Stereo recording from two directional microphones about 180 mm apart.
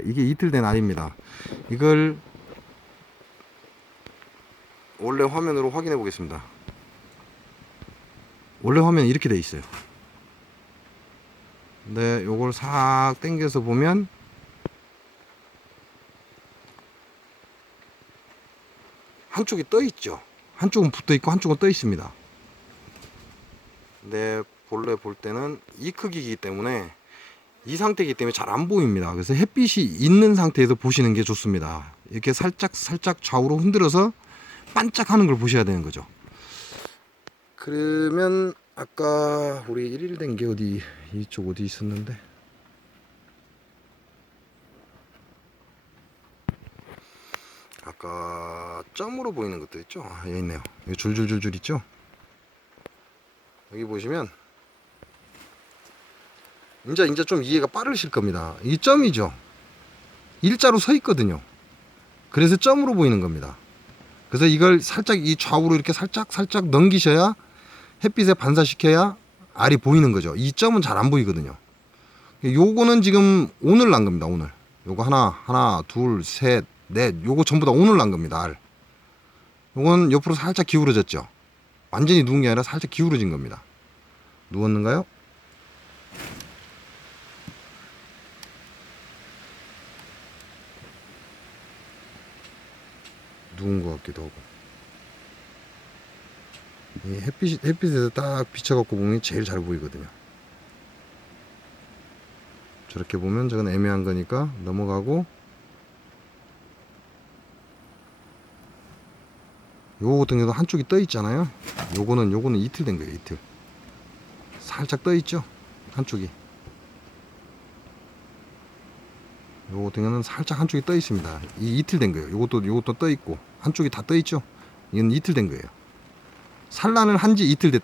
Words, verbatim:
이게 이틀 된 알입니다. 이걸 원래 화면으로 확인해 보겠습니다. 원래 화면 이렇게 돼 있어요. 근데 요걸 싹 당겨서 보면 한쪽이 떠 있죠. 한쪽은 붙어 있고 한쪽은 떠 있습니다. 근데 본래 볼 때는 이 크기이기 때문에 이 상태이기 때문에 잘 안 보입니다. 그래서 햇빛이 있는 상태에서 보시는 게 좋습니다. 이렇게 살짝 살짝 좌우로 흔들어서 반짝하는 걸 보셔야 되는 거죠. 그러면 아까 우리 일일 된 게 어디 이쪽 어디 있었는데 아까 점으로 보이는 것도 있죠. 아, 여기 있네요. 여기 줄줄줄줄 있죠. 여기 보시면 이제 이제 좀 이해가 빠르실 겁니다. 이 점이죠. 일자로 서 있거든요. 그래서 점으로 보이는 겁니다. 그래서 이걸 살짝 이 좌우로 이렇게 살짝 살짝 넘기셔야 햇빛에 반사시켜야 알이 보이는 거죠. 이 점은 잘 안 보이거든요. 요거는 지금 오늘 난 겁니다. 오늘 요거 하나 하나 둘 셋 넷 요거 전부 다 오늘 난 겁니다. 알 요건 옆으로 살짝 기울어졌죠. 완전히 누운 게 아니라 살짝 기울어진 겁니다. 누웠는가요? 누운 것 같기도 하고. 이 햇빛, 햇빛에서 딱 비춰갖고 보면 제일 잘 보이거든요. 저렇게 보면 저건 애매한 거니까 넘어가고, 요거 같은 경우도 한쪽이 떠 있잖아요. 요거는 요거는 이틀 된 거예요. 이틀 살짝 떠 있죠. 한쪽이. 요거 같은 경우는 살짝 한쪽이 떠 있습니다. 이 이틀 된 거예요. 요것도 요것도 떠 있고 한쪽이 다 떠 있죠. 이건 이틀 된 거예요. 산란을 한지 이틀 됐다.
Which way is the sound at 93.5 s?
5° left (ahead or behind).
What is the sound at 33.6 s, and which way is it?
Speech, 10° right (ahead or behind).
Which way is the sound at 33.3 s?
5° left (ahead or behind).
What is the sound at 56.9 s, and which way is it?
Speech, 5° left (ahead or behind).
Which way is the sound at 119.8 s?
5° left (ahead or behind).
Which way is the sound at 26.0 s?
5° left (ahead or behind).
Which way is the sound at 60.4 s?
5° left (ahead or behind).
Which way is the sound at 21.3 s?
5° left (ahead or behind).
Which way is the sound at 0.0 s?
15° left (ahead or behind).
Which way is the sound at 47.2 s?
Centre (ahead or behind).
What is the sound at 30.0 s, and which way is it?
Speech, 10° right (ahead or behind).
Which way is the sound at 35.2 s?
5° left (ahead or behind).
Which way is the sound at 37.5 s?
25° left (ahead or behind).